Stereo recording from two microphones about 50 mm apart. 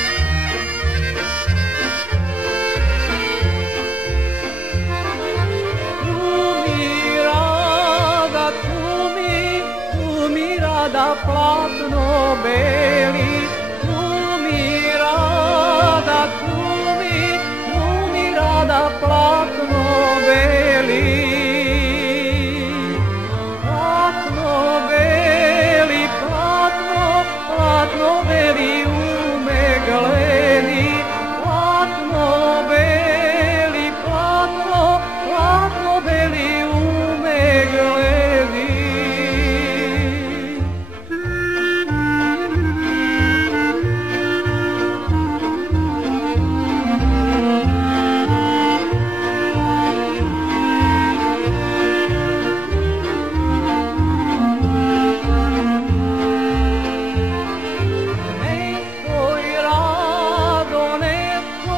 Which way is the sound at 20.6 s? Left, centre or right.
Right.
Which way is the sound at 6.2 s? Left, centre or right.
Right.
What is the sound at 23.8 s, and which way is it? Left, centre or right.
Music, right.